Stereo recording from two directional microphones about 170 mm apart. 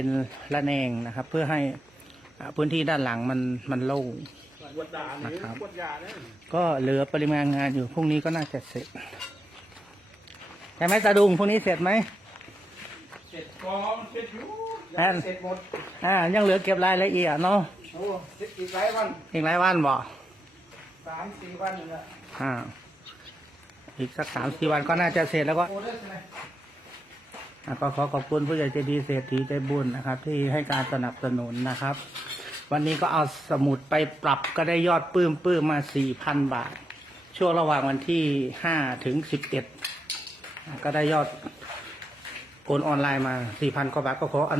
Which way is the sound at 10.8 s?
5° left (ahead or behind).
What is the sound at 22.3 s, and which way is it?
Speech, centre (ahead or behind).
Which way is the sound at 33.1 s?
Centre (ahead or behind).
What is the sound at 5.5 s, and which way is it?
Speech, 15° right (ahead or behind).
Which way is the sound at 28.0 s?
Centre (ahead or behind).